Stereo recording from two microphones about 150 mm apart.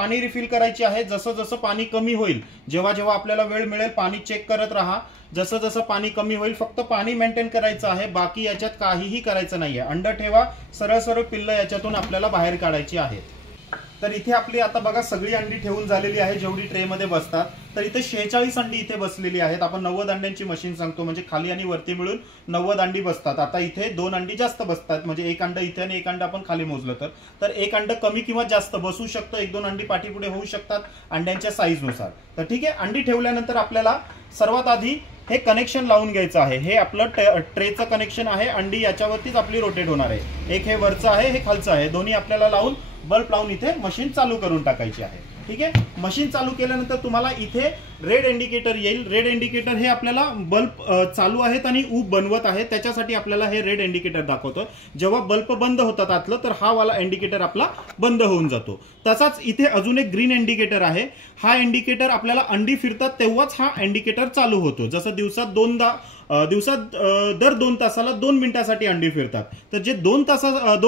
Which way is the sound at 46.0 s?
25° left (ahead or behind).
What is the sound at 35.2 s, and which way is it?
Speech, 45° left (ahead or behind).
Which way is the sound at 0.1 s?
40° left (ahead or behind).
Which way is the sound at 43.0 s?
30° left (ahead or behind).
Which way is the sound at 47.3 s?
25° left (ahead or behind).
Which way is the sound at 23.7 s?
30° left (ahead or behind).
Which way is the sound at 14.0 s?
20° left (ahead or behind).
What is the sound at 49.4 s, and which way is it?
Speech, 60° left (ahead or behind).